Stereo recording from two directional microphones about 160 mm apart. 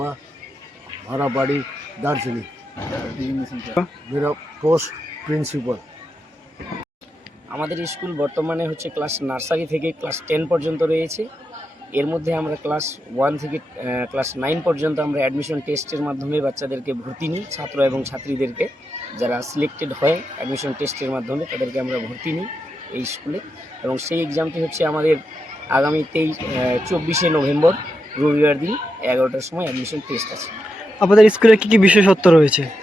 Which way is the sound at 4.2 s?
15° right (ahead or behind).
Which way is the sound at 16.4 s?
10° right (ahead or behind).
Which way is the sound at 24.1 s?
15° right (ahead or behind).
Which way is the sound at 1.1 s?
20° right (ahead or behind).